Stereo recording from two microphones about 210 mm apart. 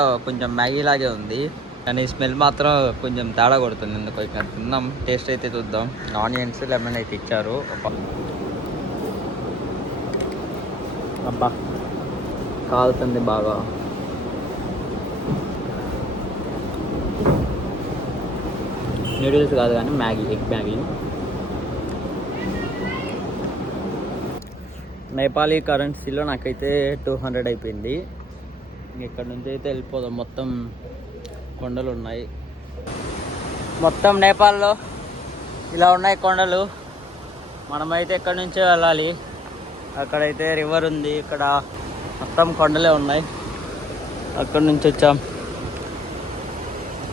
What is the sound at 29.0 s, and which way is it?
Speech, 10° left (ahead or behind).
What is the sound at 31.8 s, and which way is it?
Speech, centre (ahead or behind).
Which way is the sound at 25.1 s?
10° left (ahead or behind).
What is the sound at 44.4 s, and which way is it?
Speech, 10° right (ahead or behind).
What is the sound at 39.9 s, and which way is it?
Speech, 10° right (ahead or behind).